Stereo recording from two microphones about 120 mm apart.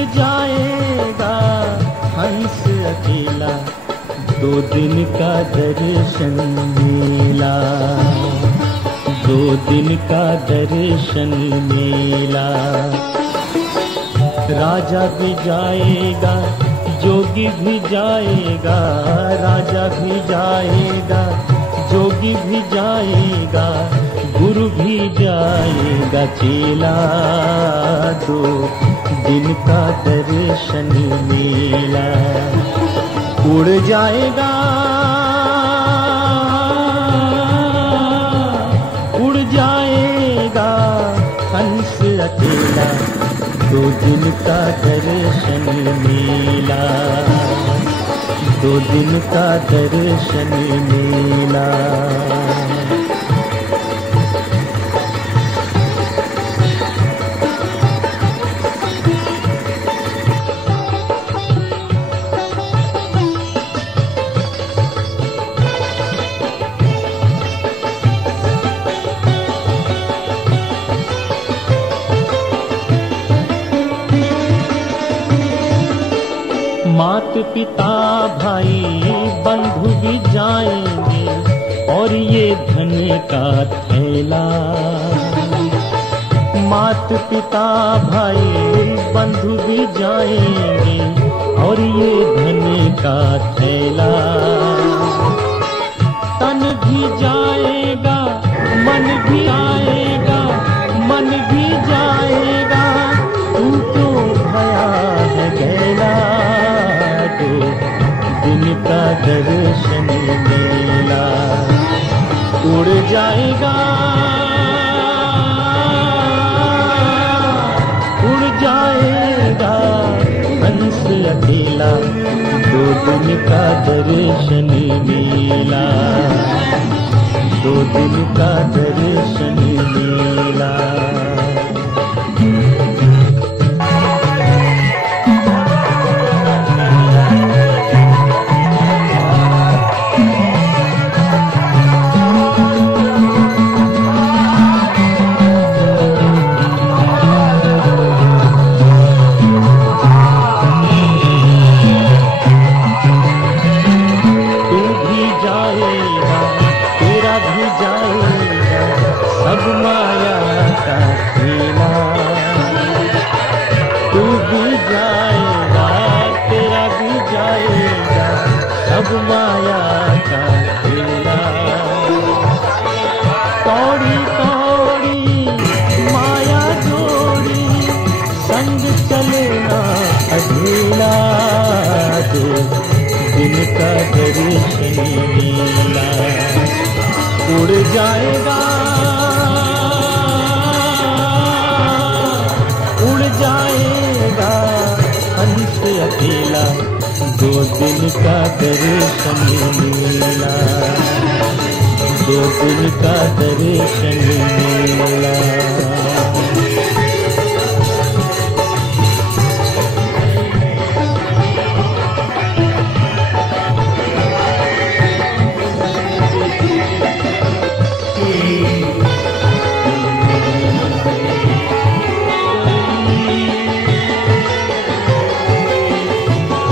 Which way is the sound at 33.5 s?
30° right (ahead or behind).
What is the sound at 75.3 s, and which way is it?
Music, centre (ahead or behind).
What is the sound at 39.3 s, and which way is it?
Music, 40° right (ahead or behind).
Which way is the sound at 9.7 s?
45° right (ahead or behind).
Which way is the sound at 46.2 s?
45° right (ahead or behind).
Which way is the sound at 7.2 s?
40° right (ahead or behind).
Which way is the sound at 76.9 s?
45° left (ahead or behind).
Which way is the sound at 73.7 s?
Centre (ahead or behind).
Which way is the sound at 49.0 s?
30° right (ahead or behind).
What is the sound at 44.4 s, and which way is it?
Music, 35° right (ahead or behind).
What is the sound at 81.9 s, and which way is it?
Music, 40° left (ahead or behind).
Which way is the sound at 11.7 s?
35° right (ahead or behind).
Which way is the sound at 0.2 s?
35° right (ahead or behind).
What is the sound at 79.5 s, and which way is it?
Music, 45° left (ahead or behind).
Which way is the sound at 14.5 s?
40° right (ahead or behind).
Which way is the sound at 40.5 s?
30° right (ahead or behind).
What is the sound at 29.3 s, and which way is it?
Music, 35° right (ahead or behind).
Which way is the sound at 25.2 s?
40° right (ahead or behind).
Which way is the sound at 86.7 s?
30° right (ahead or behind).